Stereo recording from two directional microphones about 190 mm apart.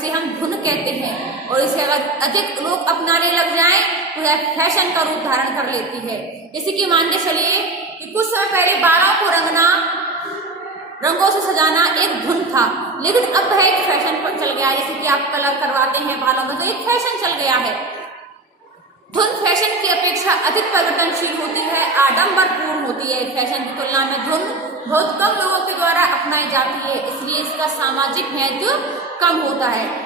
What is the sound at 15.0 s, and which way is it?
A woman's voice, 15° right (ahead or behind).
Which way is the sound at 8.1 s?
10° right (ahead or behind).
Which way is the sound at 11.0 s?
20° right (ahead or behind).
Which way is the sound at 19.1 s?
20° right (ahead or behind).